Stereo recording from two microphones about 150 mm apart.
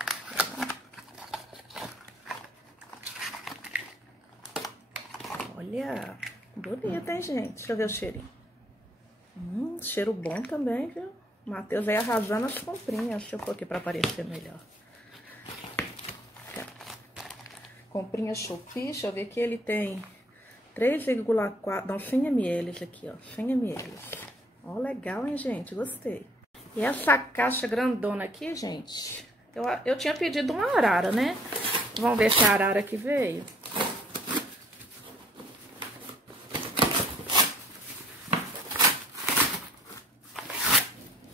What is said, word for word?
Olha, bonita, hein, gente? Deixa eu ver o cheirinho. Hum, cheiro bom também, viu? O Matheus veio arrasando as comprinhas. Deixa eu pôr aqui pra aparecer melhor. Comprinha Shopee, deixa eu ver aqui, ele tem três vírgula quatro, não, cem mililitros aqui, ó, cem mililitros. Ó, legal, hein, gente? Gostei. E essa caixa grandona aqui, gente, eu, eu tinha pedido uma arara, né? Vamos ver se a arara que veio.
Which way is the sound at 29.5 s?
5° left (ahead or behind).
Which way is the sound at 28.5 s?
25° left (ahead or behind).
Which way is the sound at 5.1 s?
5° left (ahead or behind).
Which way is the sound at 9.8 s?
15° left (ahead or behind).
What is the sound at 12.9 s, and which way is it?
Speech, centre (ahead or behind).